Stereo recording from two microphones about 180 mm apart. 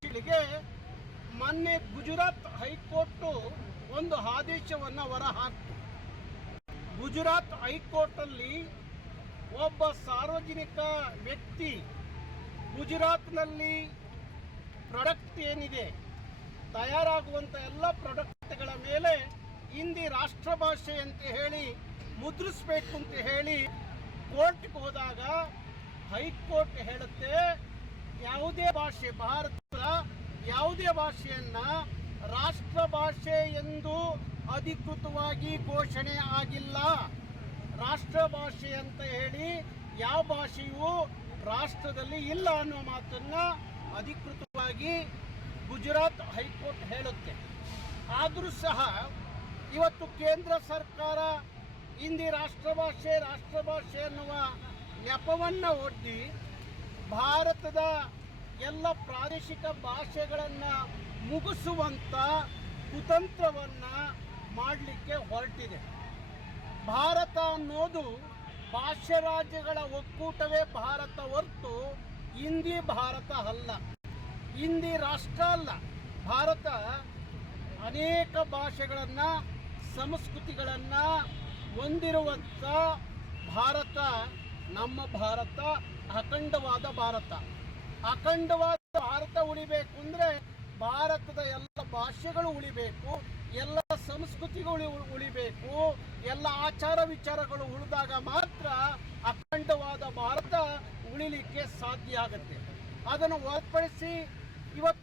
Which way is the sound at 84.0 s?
30° right (ahead or behind).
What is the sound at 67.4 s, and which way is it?
Speech, 30° right (ahead or behind).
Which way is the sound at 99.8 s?
30° right (ahead or behind).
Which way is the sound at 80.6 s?
30° right (ahead or behind).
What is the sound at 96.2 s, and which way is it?
Speech, 30° right (ahead or behind).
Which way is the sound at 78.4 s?
30° right (ahead or behind).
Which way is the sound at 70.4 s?
30° right (ahead or behind).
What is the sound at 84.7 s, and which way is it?
Speech, 30° right (ahead or behind).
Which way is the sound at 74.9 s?
30° right (ahead or behind).